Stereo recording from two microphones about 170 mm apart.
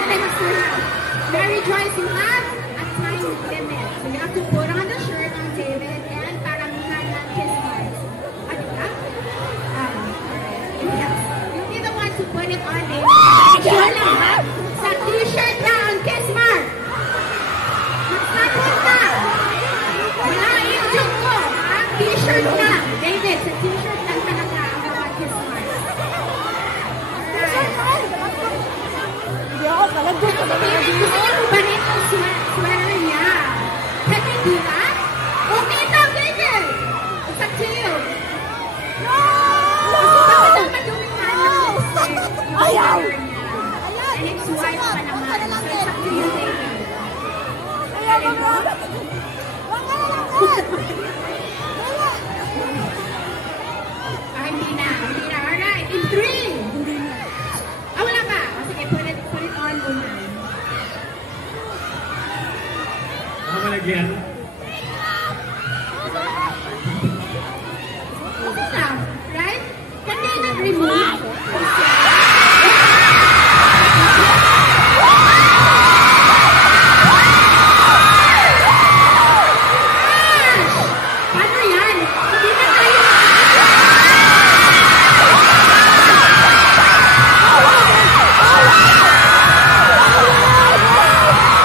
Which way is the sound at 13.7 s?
35° right (ahead or behind).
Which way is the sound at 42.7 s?
35° right (ahead or behind).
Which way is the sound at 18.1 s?
Centre (ahead or behind).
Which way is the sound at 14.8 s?
Centre (ahead or behind).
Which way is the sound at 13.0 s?
35° right (ahead or behind).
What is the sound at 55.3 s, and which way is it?
Chatter, centre (ahead or behind).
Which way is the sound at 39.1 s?
20° right (ahead or behind).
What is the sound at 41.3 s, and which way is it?
Music, 20° right (ahead or behind).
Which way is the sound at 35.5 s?
Centre (ahead or behind).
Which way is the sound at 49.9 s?
20° right (ahead or behind).